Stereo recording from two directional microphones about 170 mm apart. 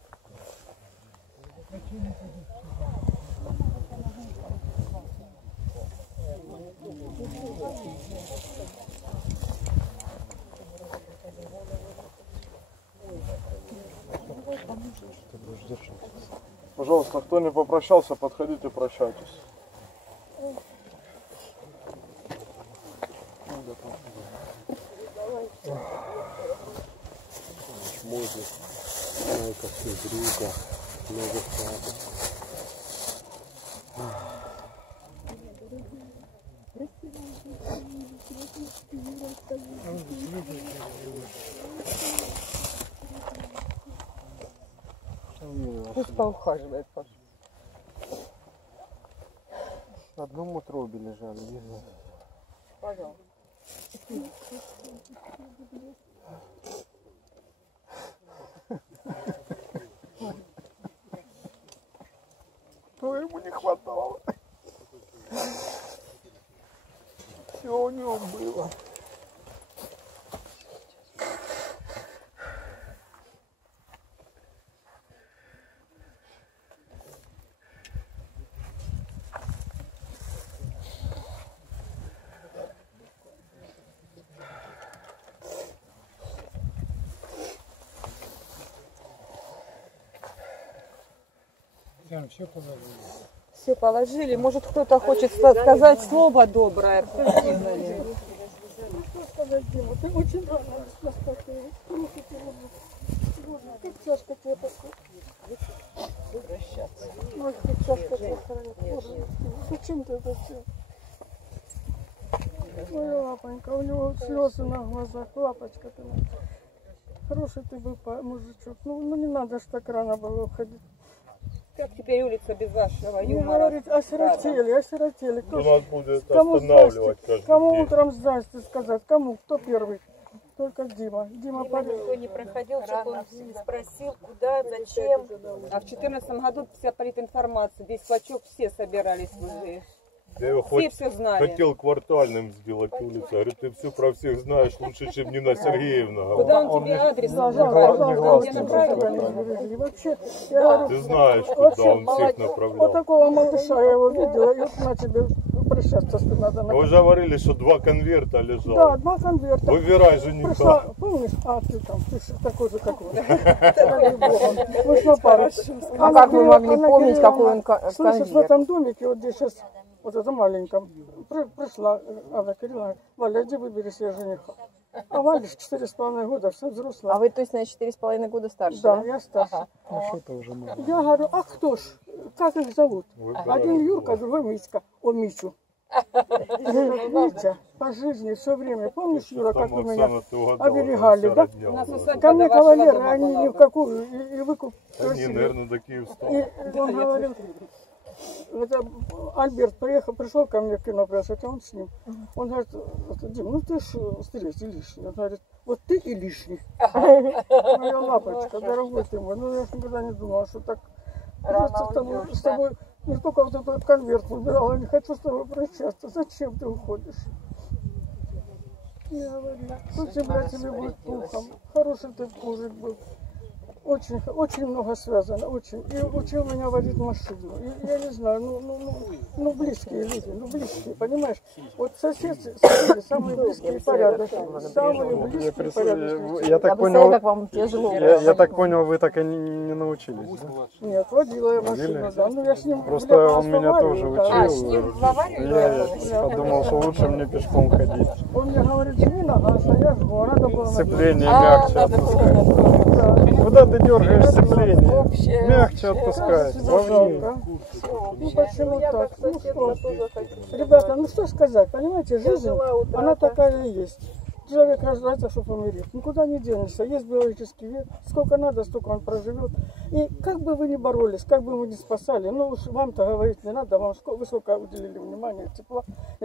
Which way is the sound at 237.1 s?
10° right (ahead or behind).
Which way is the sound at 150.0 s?
20° left (ahead or behind).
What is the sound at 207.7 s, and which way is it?
Speech, 25° left (ahead or behind).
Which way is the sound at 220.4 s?
20° left (ahead or behind).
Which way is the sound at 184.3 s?
20° left (ahead or behind).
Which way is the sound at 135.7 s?
45° left (ahead or behind).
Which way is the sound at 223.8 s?
20° left (ahead or behind).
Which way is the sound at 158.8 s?
15° left (ahead or behind).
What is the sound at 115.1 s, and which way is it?
Speech, 20° left (ahead or behind).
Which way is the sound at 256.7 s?
25° left (ahead or behind).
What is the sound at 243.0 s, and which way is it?
Speech, 15° left (ahead or behind).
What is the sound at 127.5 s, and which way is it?
Speech, 10° left (ahead or behind).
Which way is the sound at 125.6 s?
60° left (ahead or behind).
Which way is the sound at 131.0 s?
20° left (ahead or behind).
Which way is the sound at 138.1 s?
45° left (ahead or behind).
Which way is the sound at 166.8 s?
10° left (ahead or behind).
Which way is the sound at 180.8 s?
20° left (ahead or behind).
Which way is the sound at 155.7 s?
20° left (ahead or behind).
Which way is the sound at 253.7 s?
5° left (ahead or behind).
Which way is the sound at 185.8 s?
5° right (ahead or behind).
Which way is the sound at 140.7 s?
45° left (ahead or behind).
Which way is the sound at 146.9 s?
40° left (ahead or behind).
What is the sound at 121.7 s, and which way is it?
Speech, 45° left (ahead or behind).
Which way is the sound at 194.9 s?
60° left (ahead or behind).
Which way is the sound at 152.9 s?
20° left (ahead or behind).